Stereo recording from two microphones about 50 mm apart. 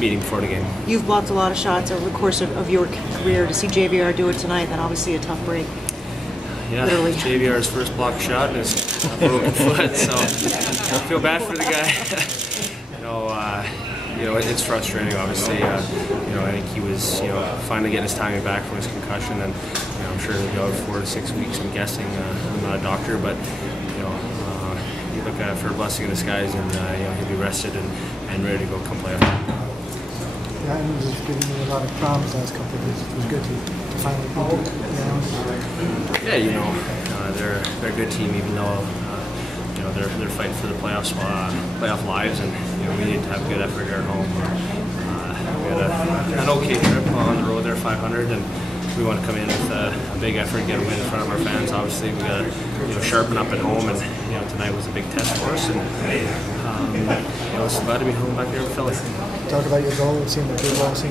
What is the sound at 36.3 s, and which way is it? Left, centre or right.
Speech, centre.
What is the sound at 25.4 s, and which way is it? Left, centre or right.
Speech, centre.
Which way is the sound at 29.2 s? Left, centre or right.
Right.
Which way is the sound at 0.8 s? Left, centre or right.
Centre.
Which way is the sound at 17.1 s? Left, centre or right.
Centre.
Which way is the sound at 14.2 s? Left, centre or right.
Centre.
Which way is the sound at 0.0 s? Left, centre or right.
Centre.